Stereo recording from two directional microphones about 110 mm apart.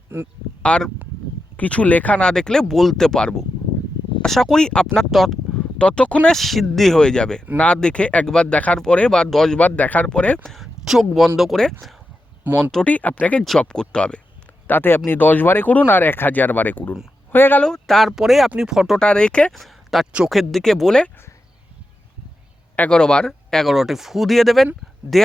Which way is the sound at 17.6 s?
5° left (ahead or behind).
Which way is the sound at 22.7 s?
10° left (ahead or behind).